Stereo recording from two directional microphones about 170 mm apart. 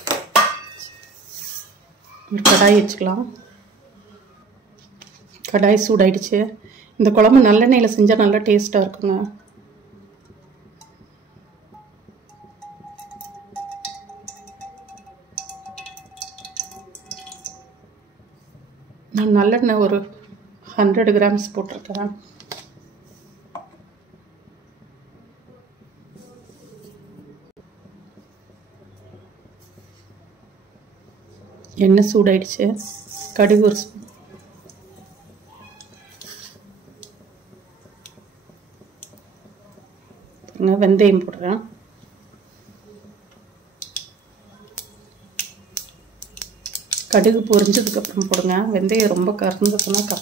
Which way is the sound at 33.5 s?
55° right (ahead or behind).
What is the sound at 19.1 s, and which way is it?
Speech, 50° right (ahead or behind).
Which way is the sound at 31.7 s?
50° right (ahead or behind).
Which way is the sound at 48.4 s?
55° right (ahead or behind).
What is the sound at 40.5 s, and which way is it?
Speech, 45° right (ahead or behind).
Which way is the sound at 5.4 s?
50° right (ahead or behind).